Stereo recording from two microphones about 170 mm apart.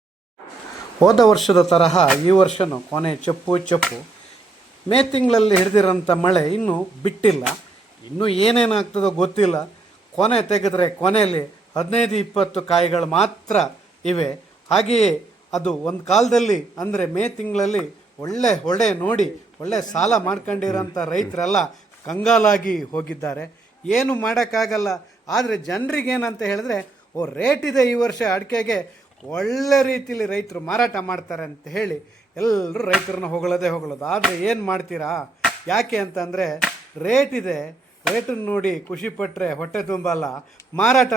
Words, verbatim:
ಹೋದ ವರ್ಷದ ತರಹ ಈ ವರ್ಷವೂ ಕೊನೆ ಚಪ್ಪು ಚಪ್ಪು. ಮೇ ತಿಂಗಳಲ್ಲಿ ಹಿಡಿದಿರೋಂಥ ಮಳೆ ಇನ್ನೂ ಬಿಟ್ಟಿಲ್ಲ. ಇನ್ನೂ ಏನೇನಾಗ್ತದೋ ಗೊತ್ತಿಲ್ಲ. ಕೊನೆ ತೆಗೆದರೆ ಕೊನೆಯಲ್ಲಿ ಹದಿನೈದು ಇಪ್ಪತ್ತು ಕಾಯಿಗಳು ಮಾತ್ರ ಇವೆ. ಹಾಗೆಯೇ ಅದು ಒಂದು ಕಾಲದಲ್ಲಿ ಅಂದರೆ ಮೇ ತಿಂಗಳಲ್ಲಿ ಒಳ್ಳೆ ಹೊಡೆ ನೋಡಿ ಒಳ್ಳೆ ಸಾಲ ಮಾಡ್ಕೊಂಡಿರೋಂಥ ರೈತರೆಲ್ಲ ಕಂಗಾಲಾಗಿ ಹೋಗಿದ್ದಾರೆ. ಏನು ಮಾಡೋಕ್ಕಾಗಲ್ಲ. ಆದರೆ ಜನರಿಗೇನಂತ ಹೇಳಿದ್ರೆ, ಓ ರೇಟ್ ಇದೆ ಈ ವರ್ಷ ಅಡಿಕೆಗೆ, ಒಳ್ಳೆ ರೀತಿಯಲ್ಲಿ ರೈತರು ಮಾರಾಟ ಮಾಡ್ತಾರೆ ಅಂತ ಹೇಳಿ ಎಲ್ಲರೂ ರೈತರನ್ನ ಹೊಗಳೋದೇ ಹೊಗಳೋದು. ಆದರೆ ಏನು ಮಾಡ್ತೀರಾ? ಯಾಕೆ ಅಂತಂದರೆ ರೇಟ್ ಇದೆ, ರೇಟನ್ನು ನೋಡಿ ಖುಷಿಪಟ್ಟರೆ ಹೊಟ್ಟೆ ತುಂಬಲ್ಲ, ಮಾರಾಟ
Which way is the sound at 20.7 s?
20° left (ahead or behind).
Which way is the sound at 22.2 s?
5° left (ahead or behind).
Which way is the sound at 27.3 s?
10° left (ahead or behind).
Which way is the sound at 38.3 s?
10° left (ahead or behind).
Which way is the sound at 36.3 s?
Centre (ahead or behind).